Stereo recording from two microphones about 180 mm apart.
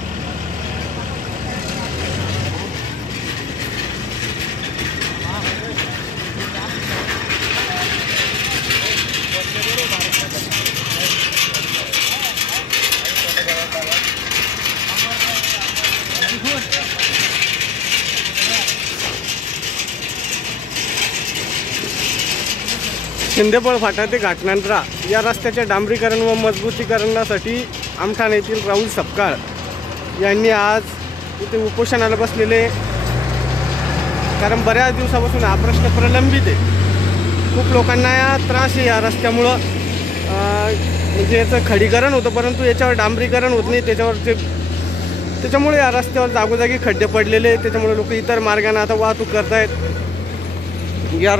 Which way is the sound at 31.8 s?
Centre (ahead or behind).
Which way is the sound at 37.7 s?
Centre (ahead or behind).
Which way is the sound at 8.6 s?
30° right (ahead or behind).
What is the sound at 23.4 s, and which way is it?
Speech, centre (ahead or behind).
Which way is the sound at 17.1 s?
35° right (ahead or behind).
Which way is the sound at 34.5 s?
Centre (ahead or behind).